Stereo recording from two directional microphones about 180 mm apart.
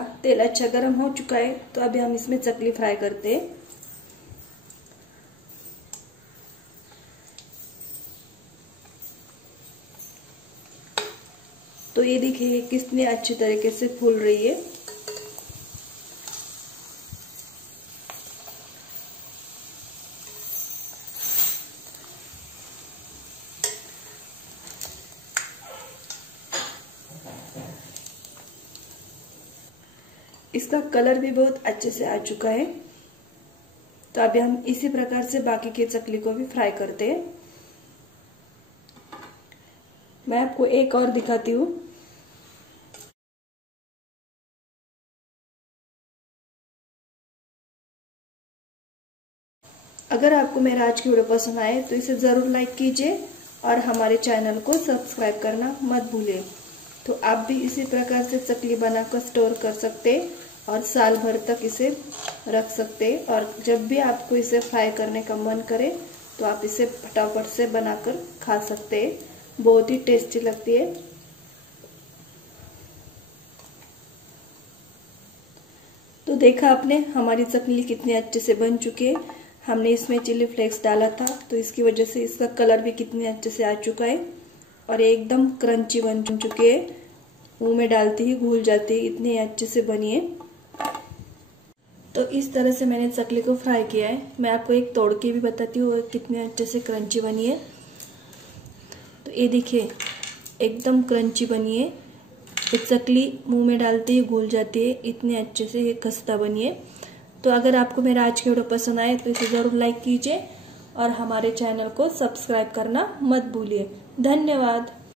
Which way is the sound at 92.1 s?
40° right (ahead or behind).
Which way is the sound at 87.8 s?
50° left (ahead or behind).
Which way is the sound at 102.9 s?
45° right (ahead or behind).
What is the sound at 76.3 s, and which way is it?
A woman's voice, 45° left (ahead or behind).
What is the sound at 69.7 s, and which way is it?
A woman's voice, 50° left (ahead or behind).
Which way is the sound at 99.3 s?
45° right (ahead or behind).